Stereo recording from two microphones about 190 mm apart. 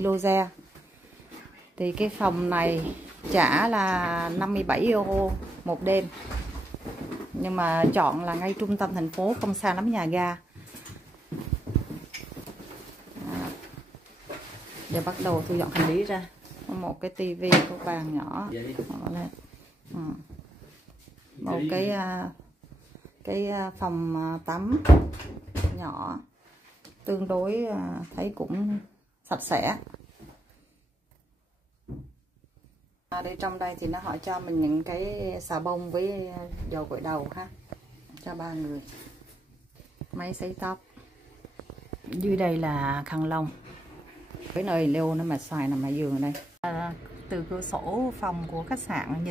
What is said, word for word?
Loge. Thì cái phòng này trả là năm mươi bảy euro một đêm. Nhưng mà chọn là ngay trung tâm thành phố, không xa lắm nhà ga. À, giờ bắt đầu thu dọn hành lý ra. Có một cái tivi có bàn nhỏ. Ừ. Một cái cái phòng tắm nhỏ, tương đối thấy cũng sạch sẽ. À, đây trong đây thì nó họ cho mình những cái xà bông với dầu gội đầu ha, cho ba người. Máy sấy tóc. Dưới đây là khăn lông. Cái nơi leo nó mà xoài nằm ở giường đây. À, từ cửa sổ phòng của khách sạn nhìn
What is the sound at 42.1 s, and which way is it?
A woman's voice, 5° right (ahead or behind).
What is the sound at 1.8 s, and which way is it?
A woman's voice, 5° right (ahead or behind).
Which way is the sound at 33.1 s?
15° right (ahead or behind).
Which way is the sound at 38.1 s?
20° right (ahead or behind).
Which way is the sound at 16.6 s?
5° right (ahead or behind).